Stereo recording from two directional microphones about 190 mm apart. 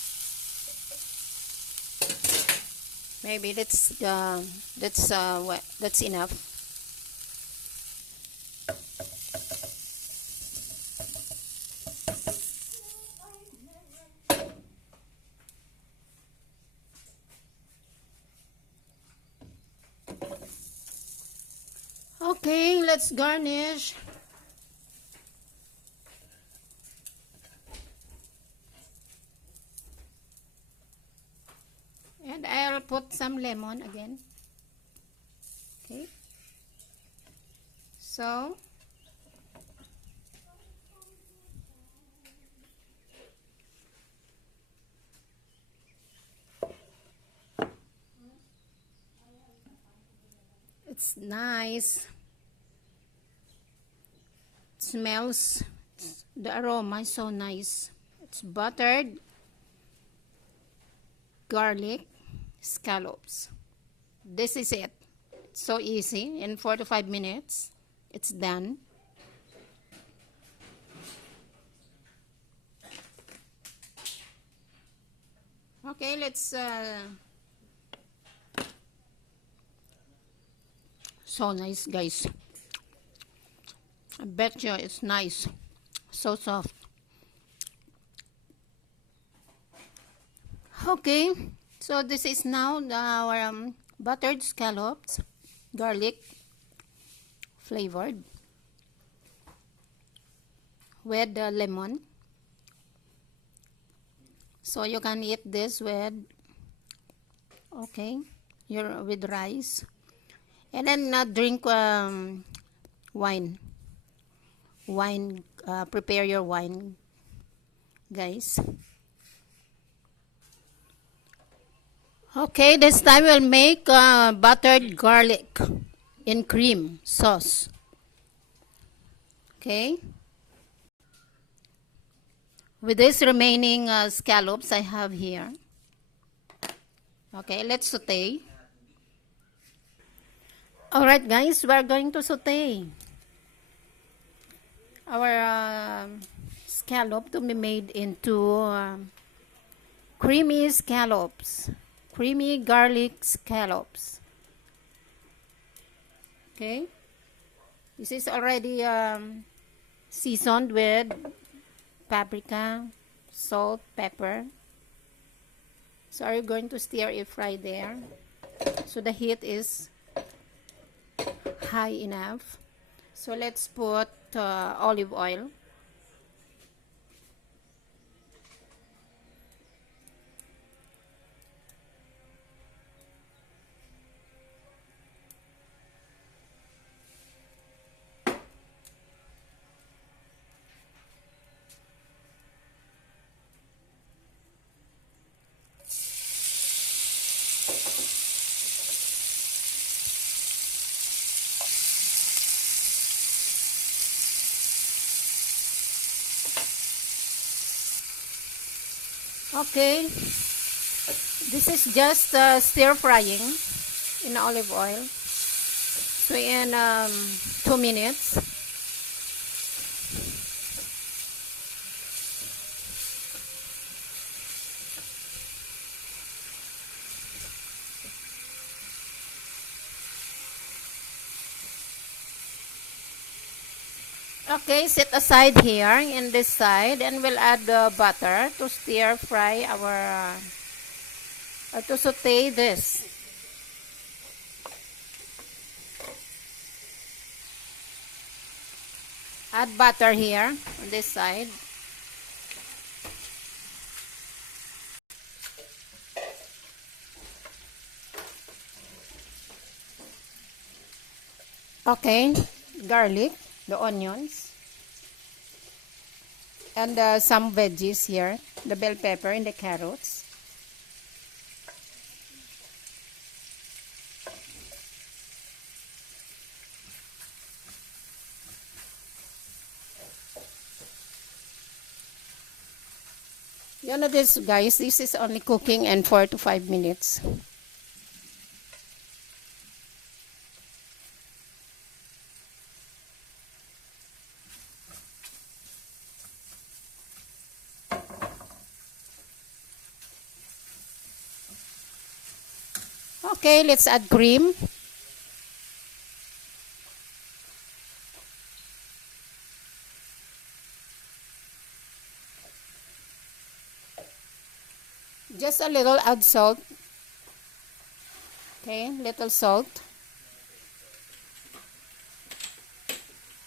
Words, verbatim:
Maybe that's uh, that's uh, what that's enough. Okay, let's garnish. And I'll put some lemon again. Okay. So, it's nice. It smells, the aroma is so nice. It's buttered garlic scallops. This is it. It's so easy. In four to five minutes, it's done. Okay, let's uh, so nice, guys. I bet you it's nice. So soft. Okay, so this is now our um, buttered scallops, garlic flavored with the lemon. So you can eat this with, okay, your with rice, and then uh, drink um, wine. Wine, uh, prepare your wine, guys. Okay, this time we'll make uh, buttered garlic in cream sauce. Okay. With this remaining uh, scallops I have here. Okay, let's saute. Alright guys, we're going to saute our uh, scallop to be made into uh, creamy scallops. Creamy garlic scallops. Okay. This is already um, seasoned with paprika, salt, pepper. So are you going to stir it fry there? So the heat is high enough. So let's put uh, olive oil. Okay, this is just uh, stir frying in olive oil. So in um, two minutes. Okay, set aside here in this side, and we'll add the butter to stir fry our, uh, or to saute this. Add butter here on this side. Okay, garlic. The onions, and uh, some veggies here, the bell pepper and the carrots. You know this, guys, this is only cooking in four to five minutes. Okay, let's add cream. Just a little, add salt. Okay, little salt.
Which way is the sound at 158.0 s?
20° left (ahead or behind).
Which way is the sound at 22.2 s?
30° left (ahead or behind).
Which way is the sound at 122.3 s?
35° left (ahead or behind).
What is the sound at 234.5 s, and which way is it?
Speech, 30° left (ahead or behind).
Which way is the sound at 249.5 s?
35° left (ahead or behind).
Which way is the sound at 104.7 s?
25° left (ahead or behind).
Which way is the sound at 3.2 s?
35° left (ahead or behind).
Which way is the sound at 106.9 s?
25° left (ahead or behind).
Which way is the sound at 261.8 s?
40° left (ahead or behind).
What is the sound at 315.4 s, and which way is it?
A woman's voice, 25° left (ahead or behind).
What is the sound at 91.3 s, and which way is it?
A woman's voice, 20° left (ahead or behind).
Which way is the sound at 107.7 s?
30° left (ahead or behind).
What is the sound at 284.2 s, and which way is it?
Speech, 40° left (ahead or behind).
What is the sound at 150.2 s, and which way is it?
A woman's voice, 35° left (ahead or behind).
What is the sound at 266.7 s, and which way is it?
A woman's voice, 35° left (ahead or behind).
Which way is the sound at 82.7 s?
30° left (ahead or behind).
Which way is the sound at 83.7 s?
30° left (ahead or behind).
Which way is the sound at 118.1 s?
30° left (ahead or behind).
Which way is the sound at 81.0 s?
25° left (ahead or behind).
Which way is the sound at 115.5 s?
30° left (ahead or behind).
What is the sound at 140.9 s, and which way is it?
A woman's voice, 35° left (ahead or behind).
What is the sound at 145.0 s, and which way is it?
Speech, 25° left (ahead or behind).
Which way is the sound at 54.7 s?
15° left (ahead or behind).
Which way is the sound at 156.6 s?
25° left (ahead or behind).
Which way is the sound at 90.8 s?
30° left (ahead or behind).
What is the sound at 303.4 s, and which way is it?
Speech, 40° left (ahead or behind).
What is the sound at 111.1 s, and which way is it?
Speech, 30° left (ahead or behind).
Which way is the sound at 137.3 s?
25° left (ahead or behind).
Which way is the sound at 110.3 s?
30° left (ahead or behind).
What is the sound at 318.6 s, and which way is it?
A woman's voice, 25° left (ahead or behind).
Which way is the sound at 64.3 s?
25° left (ahead or behind).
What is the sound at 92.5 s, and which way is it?
Speech, 25° left (ahead or behind).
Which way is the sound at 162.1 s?
30° left (ahead or behind).